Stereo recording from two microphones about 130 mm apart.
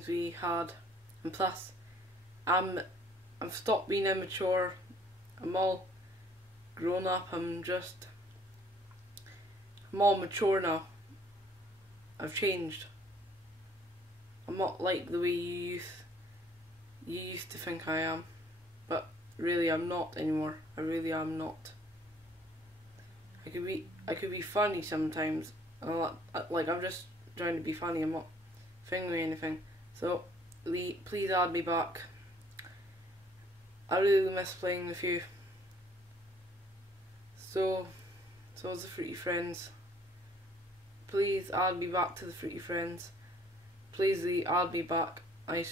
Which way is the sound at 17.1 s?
20° right (ahead or behind).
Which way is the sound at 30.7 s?
25° right (ahead or behind).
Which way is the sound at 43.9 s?
25° right (ahead or behind).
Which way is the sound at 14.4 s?
25° right (ahead or behind).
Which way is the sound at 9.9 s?
20° right (ahead or behind).